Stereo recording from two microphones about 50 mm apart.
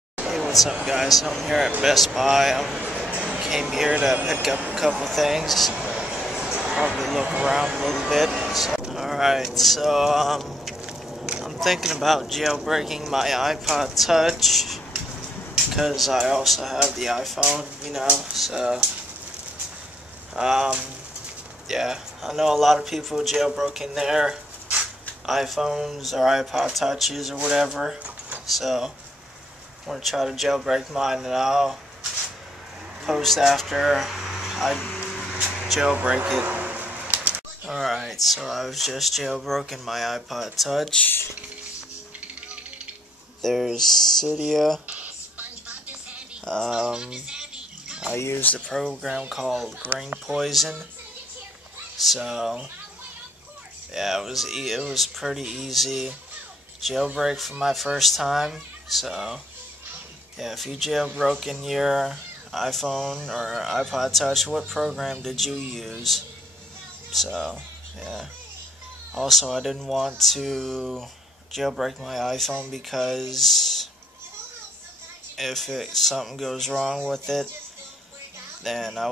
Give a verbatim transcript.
Hey, what's up guys? I'm here at Best Buy. I came here to pick up a couple things. Probably look around a little bit. So, Alright, so um, I'm thinking about jailbreaking my iPod Touch because I also have the iPhone, you know, so um, yeah, I know a lot of people jailbroken their iPhones or iPod Touches or whatever, so I'm going to try to jailbreak mine, and I'll post after I jailbreak it. Alright, so I've just jailbroken my iPod Touch. There's Cydia. Um, I used a program called Green Poison. So, yeah, it was e it was pretty easy jailbreak for my first time. So, yeah, if you jailbroken your iPhone or iPod Touch, what program did you use? So, yeah. Also, I didn't want to jailbreak my iPhone because if it, something goes wrong with it, then I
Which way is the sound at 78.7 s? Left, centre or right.
Centre.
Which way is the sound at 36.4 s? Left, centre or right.
Right.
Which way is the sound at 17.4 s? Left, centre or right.
Centre.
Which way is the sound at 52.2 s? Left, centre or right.
Centre.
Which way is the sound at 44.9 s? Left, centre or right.
Right.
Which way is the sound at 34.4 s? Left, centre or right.
Centre.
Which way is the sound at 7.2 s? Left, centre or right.
Centre.